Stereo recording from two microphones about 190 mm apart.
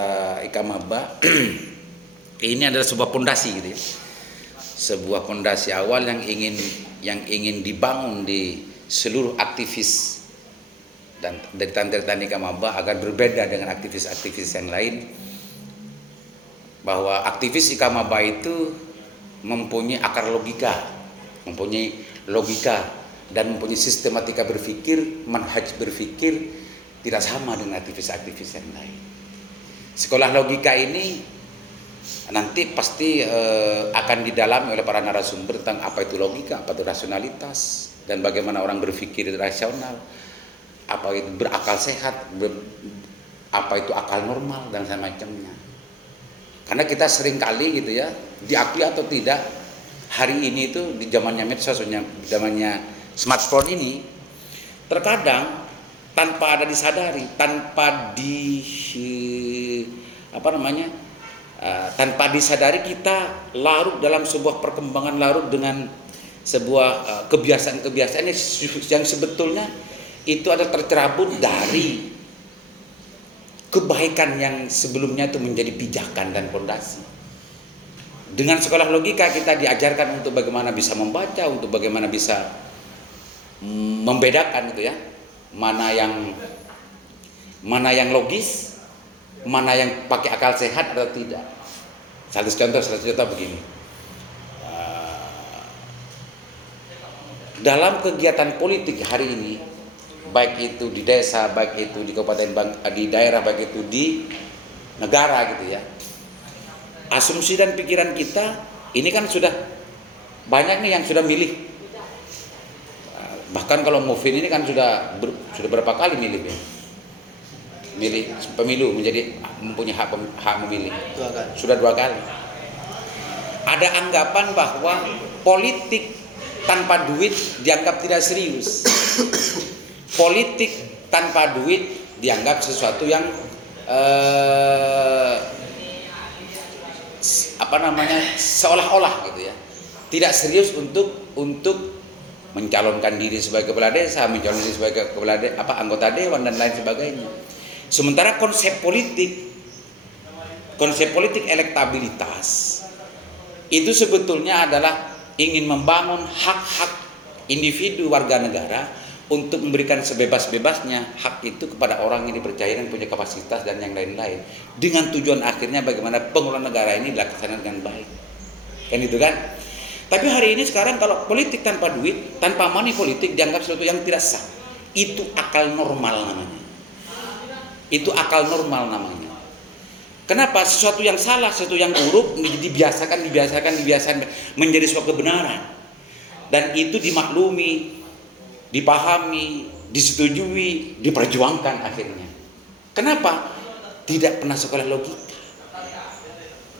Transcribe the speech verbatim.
Eka Maba ini adalah sebuah pondasi gitu ya. Sebuah pondasi awal yang ingin yang ingin dibangun di seluruh aktivis dan dari Tantri-Tantri Eka Maba agar berbeda dengan aktivis-aktivis yang lain, bahwa aktivis Eka Maba itu mempunyai akar logika, mempunyai logika dan mempunyai sistematika berpikir, manhaj berpikir tidak sama dengan aktivis-aktivis yang lain. Sekolah logika ini nanti pasti eh, akan didalami oleh para narasumber tentang apa itu logika, apa itu rasionalitas, dan bagaimana orang berpikir rasional, apa itu berakal sehat, ber, apa itu akal normal dan semacamnya. Karena kita sering kali gitu ya, diakui atau tidak, hari ini itu di zamannya medsos, zamannya smartphone ini, terkadang tanpa ada disadari, tanpa di apa namanya, uh, tanpa disadari kita larut dalam sebuah perkembangan, larut dengan sebuah kebiasaan-kebiasaan uh, yang sebetulnya itu adalah tercerabut dari kebaikan yang sebelumnya itu menjadi pijakan dan fondasi. Dengan sekolah logika kita diajarkan untuk bagaimana bisa membaca, untuk bagaimana bisa membedakan itu ya, mana yang mana yang logis, mana yang pakai akal sehat atau tidak. Satu contoh, satu contoh begini. Dalam kegiatan politik hari ini, baik itu di desa, baik itu di kabupaten, di daerah, baik itu di negara gitu ya. Asumsi dan pikiran kita ini kan sudah banyak nih yang sudah milih. Bahkan kalau Mufin ini kan sudah ber, sudah berapa kali milih ya? Milih pemilu, menjadi mempunyai hak, hak memilih. Dua kali. Sudah dua kali. Ada anggapan bahwa politik tanpa duit dianggap tidak serius. Politik tanpa duit dianggap sesuatu yang eh, apa namanya, seolah-olah gitu ya, tidak serius untuk untuk mencalonkan diri sebagai kepala desa, mencalonkan diri sebagai kepala de, apa anggota dewan dan lain sebagainya. Sementara konsep politik, konsep politik elektabilitas itu sebetulnya adalah ingin membangun hak-hak individu warga negara untuk memberikan sebebas-bebasnya hak itu kepada orang yang dipercaya dan punya kapasitas dan yang lain-lain, dengan tujuan akhirnya bagaimana pengelolaan negara ini dilaksanakan dengan baik, kan itu kan. Tapi hari ini sekarang kalau politik tanpa duit, tanpa money politik dianggap sesuatu yang tidak sah. Itu akal normal namanya. Itu akal normal namanya. Kenapa? Sesuatu yang salah, sesuatu yang buruk dibiasakan, dibiasakan, dibiasakan menjadi suatu kebenaran. Dan itu dimaklumi, dipahami, disetujui, diperjuangkan akhirnya. Kenapa? Tidak pernah sekolah logika.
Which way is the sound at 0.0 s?
20° left (ahead or behind).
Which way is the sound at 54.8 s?
35° left (ahead or behind).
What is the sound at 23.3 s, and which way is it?
A man's voice, 15° left (ahead or behind).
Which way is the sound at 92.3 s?
30° left (ahead or behind).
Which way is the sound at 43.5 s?
25° left (ahead or behind).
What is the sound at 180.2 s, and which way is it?
A man's voice, 30° left (ahead or behind).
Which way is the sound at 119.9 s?
30° left (ahead or behind).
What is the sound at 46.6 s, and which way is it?
A man's voice, 15° left (ahead or behind).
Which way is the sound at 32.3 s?
10° left (ahead or behind).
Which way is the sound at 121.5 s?
25° left (ahead or behind).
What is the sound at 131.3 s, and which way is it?
A man's voice, 35° left (ahead or behind).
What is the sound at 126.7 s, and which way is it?
A man's voice, 30° left (ahead or behind).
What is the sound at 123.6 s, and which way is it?
A man's voice, 30° left (ahead or behind).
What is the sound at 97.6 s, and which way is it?
A man's voice, 30° left (ahead or behind).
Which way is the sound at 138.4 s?
30° left (ahead or behind).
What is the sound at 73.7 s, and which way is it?
Speech, 35° left (ahead or behind).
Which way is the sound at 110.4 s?
30° left (ahead or behind).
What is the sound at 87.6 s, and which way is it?
Speech, 35° left (ahead or behind).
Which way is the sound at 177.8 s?
30° left (ahead or behind).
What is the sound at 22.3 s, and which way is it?
Speech, centre (ahead or behind).